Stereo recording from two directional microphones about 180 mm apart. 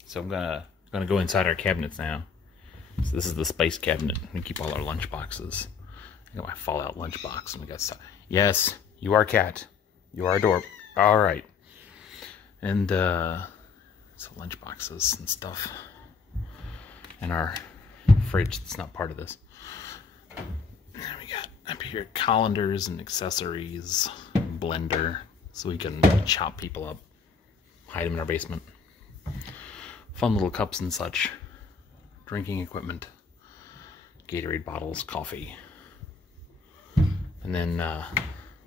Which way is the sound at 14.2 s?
15° left (ahead or behind).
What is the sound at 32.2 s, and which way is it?
Speech, 15° left (ahead or behind).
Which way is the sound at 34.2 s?
15° left (ahead or behind).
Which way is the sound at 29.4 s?
10° left (ahead or behind).